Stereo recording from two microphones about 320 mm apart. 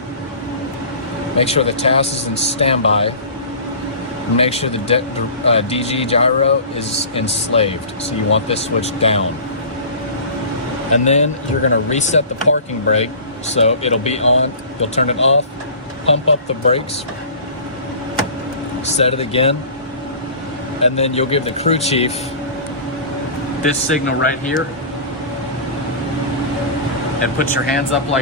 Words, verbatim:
Make sure the T A S is in standby. Make sure the D, uh, D G gyro is enslaved. So you want this switch down. And then you're gonna reset the parking brake. So it'll be on, you'll turn it off, pump up the brakes, set it again, and then you'll give the crew chief this signal right here, and put your hands up like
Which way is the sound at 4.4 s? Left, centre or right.
Centre.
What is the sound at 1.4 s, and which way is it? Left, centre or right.
Speech, centre.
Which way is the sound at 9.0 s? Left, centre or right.
Centre.